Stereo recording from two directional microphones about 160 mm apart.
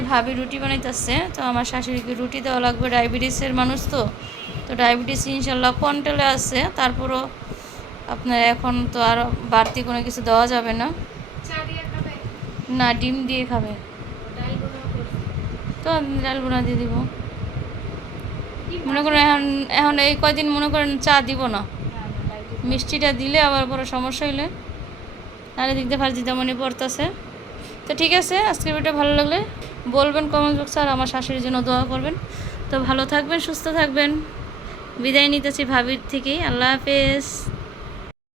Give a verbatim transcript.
ভাবি রুটি বানাইতেছে, তো আমার শাশুড়িকে রুটি দেওয়া লাগবে, ডায়াবেটিসের মানুষ তো তো ডায়াবেটিস ইনশাল্লাহ কন্ট্রোলে আছে, তারপরও আপনার এখন তো আর বাড়তি কোনো কিছু দেওয়া যাবে না। না, ডিম দিয়ে খাবে, তো ডাল বোনা দিয়ে দিব। মনে করেন এখন এখন এই কয়দিন মনে করেন চা দিব না, মিষ্টিটা দিলে আবার বড় সমস্যা হইলে নাহলে দিক দিয়ে ফার্জি তেমনই পড়তেছে। তো ঠিক আছে, আজকের ভিডিওটা ভালো লাগলে বলবেন কমেন্ট বক্সে, আর আমার শাশুড়ির জন্য দোয়া করবেন। তো ভালো থাকবেন, সুস্থ থাকবেন, বিদায় নিতেছি ভাবির থেকেই। আল্লাহ হাফেজ।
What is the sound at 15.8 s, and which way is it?
A woman's voice, centre (ahead or behind).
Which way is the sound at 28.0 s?
Centre (ahead or behind).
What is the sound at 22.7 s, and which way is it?
Speech, centre (ahead or behind).